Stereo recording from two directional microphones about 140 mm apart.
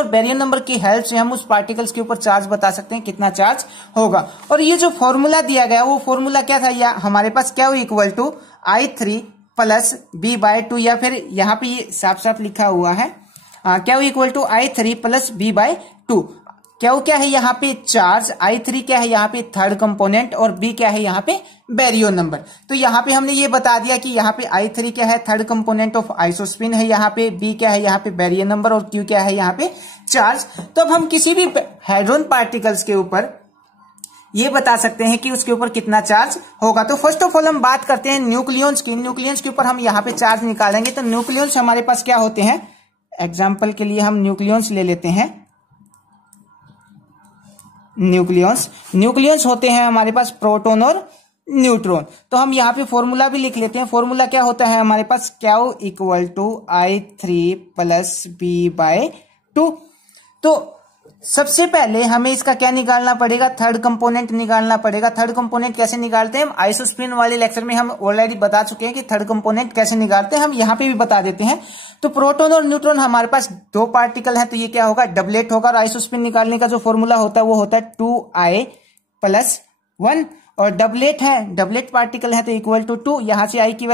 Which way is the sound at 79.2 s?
60° left (ahead or behind).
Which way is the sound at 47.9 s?
55° left (ahead or behind).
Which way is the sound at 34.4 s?
20° left (ahead or behind).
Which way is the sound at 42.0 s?
50° left (ahead or behind).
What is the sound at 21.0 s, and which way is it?
A woman's voice, 35° left (ahead or behind).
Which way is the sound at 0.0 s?
35° left (ahead or behind).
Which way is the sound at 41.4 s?
45° left (ahead or behind).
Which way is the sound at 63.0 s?
35° left (ahead or behind).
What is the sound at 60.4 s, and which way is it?
Speech, 35° left (ahead or behind).